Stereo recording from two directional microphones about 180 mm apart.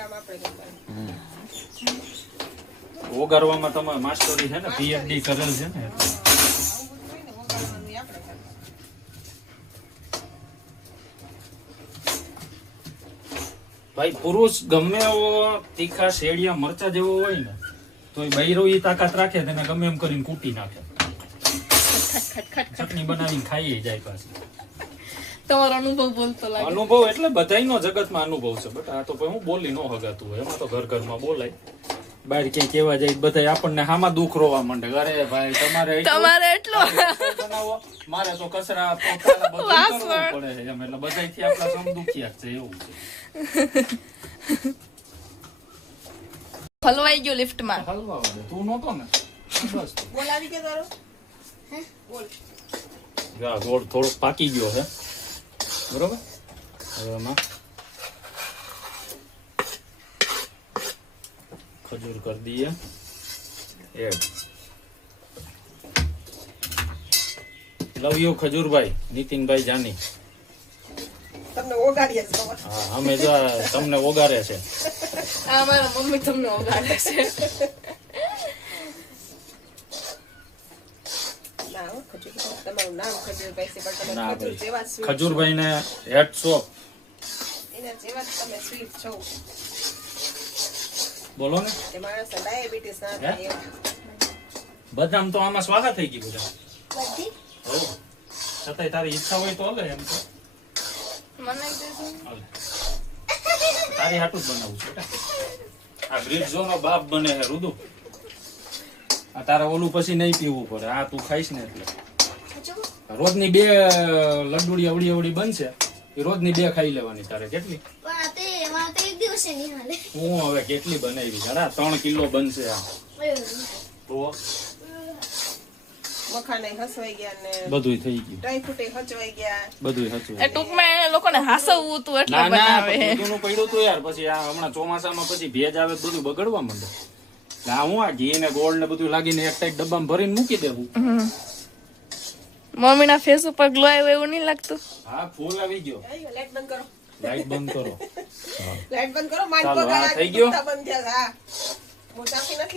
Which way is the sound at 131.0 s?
15° right (ahead or behind).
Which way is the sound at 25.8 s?
40° left (ahead or behind).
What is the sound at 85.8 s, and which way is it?
Speech, centre (ahead or behind).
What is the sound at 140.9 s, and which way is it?
A woman's voice, 5° right (ahead or behind).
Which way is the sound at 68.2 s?
35° left (ahead or behind).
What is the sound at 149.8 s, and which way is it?
Speech, 15° right (ahead or behind).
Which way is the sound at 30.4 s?
15° right (ahead or behind).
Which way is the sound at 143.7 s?
Centre (ahead or behind).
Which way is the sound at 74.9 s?
20° left (ahead or behind).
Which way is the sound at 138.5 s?
15° right (ahead or behind).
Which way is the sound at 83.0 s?
Centre (ahead or behind).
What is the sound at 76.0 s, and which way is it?
Speech, 35° left (ahead or behind).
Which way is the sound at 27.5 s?
15° right (ahead or behind).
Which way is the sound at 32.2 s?
15° left (ahead or behind).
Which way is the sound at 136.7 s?
15° right (ahead or behind).